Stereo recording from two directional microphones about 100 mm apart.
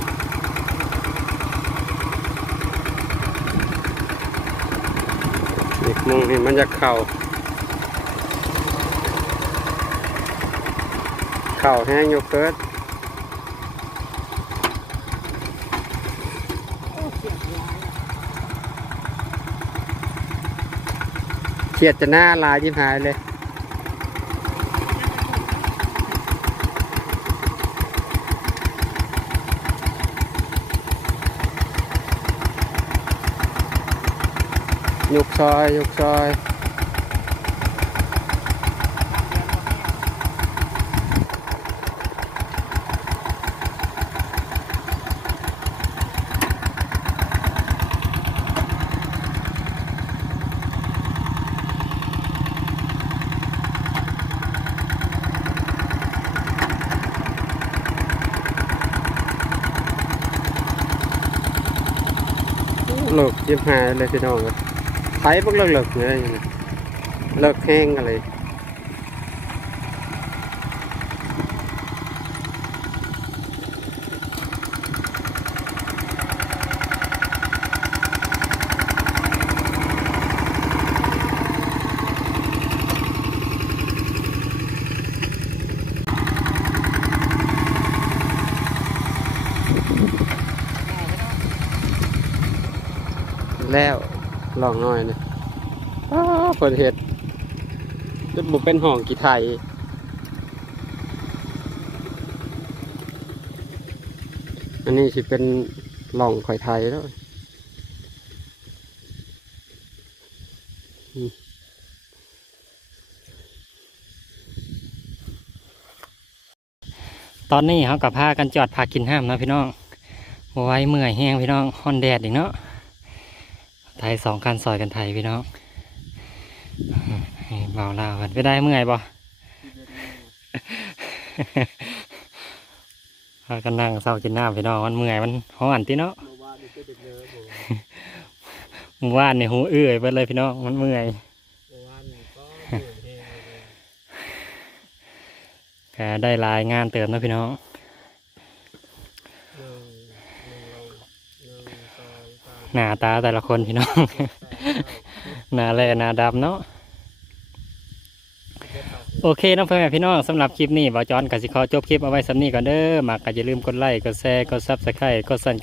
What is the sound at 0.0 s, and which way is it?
Vehicle, 25° left (ahead or behind).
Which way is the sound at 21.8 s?
30° right (ahead or behind).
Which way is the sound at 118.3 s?
Centre (ahead or behind).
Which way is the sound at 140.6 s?
25° left (ahead or behind).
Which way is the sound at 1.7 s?
10° left (ahead or behind).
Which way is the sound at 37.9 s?
10° right (ahead or behind).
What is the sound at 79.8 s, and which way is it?
Vehicle, 20° left (ahead or behind).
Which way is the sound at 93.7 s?
35° right (ahead or behind).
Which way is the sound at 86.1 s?
30° right (ahead or behind).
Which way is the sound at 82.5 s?
80° right.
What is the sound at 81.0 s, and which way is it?
Vehicle, 25° right (ahead or behind).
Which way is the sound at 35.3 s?
30° right (ahead or behind).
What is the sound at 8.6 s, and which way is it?
Vehicle, 55° left (ahead or behind).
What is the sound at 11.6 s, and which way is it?
Speech, 20° right (ahead or behind).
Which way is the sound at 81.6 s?
35° right (ahead or behind).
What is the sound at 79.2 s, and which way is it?
Vehicle, 20° left (ahead or behind).